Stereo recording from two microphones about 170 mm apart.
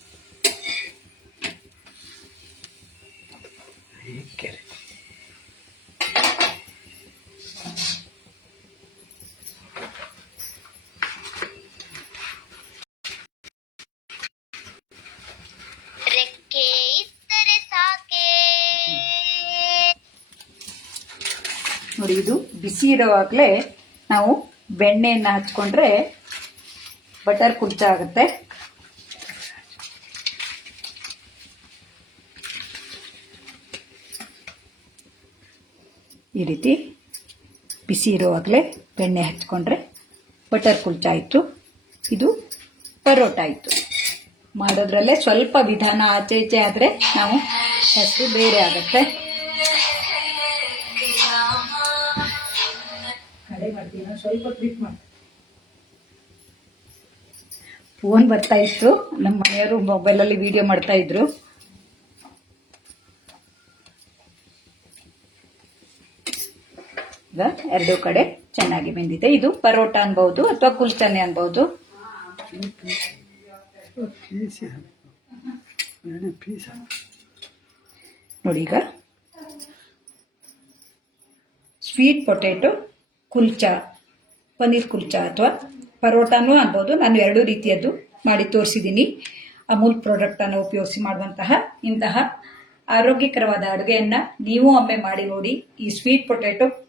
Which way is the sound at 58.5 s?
30° right (ahead or behind).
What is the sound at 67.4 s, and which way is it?
Speech, 35° right (ahead or behind).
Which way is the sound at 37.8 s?
40° right (ahead or behind).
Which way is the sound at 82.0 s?
60° right (ahead or behind).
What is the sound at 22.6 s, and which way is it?
Speech, 20° right (ahead or behind).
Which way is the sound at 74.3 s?
20° left (ahead or behind).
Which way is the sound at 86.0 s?
50° right (ahead or behind).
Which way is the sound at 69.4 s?
40° right (ahead or behind).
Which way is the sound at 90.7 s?
25° right (ahead or behind).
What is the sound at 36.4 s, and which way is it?
Speech, 40° right (ahead or behind).